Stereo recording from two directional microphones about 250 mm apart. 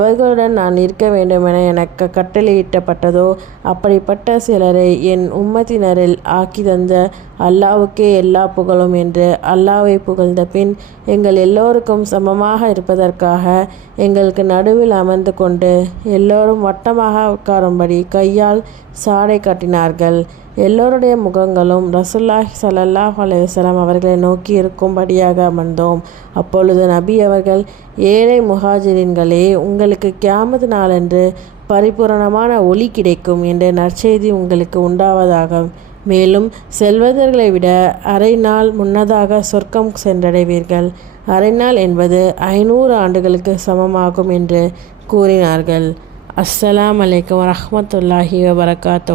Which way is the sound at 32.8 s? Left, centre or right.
Right.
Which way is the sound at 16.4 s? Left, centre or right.
Right.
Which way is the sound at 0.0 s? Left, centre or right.
Right.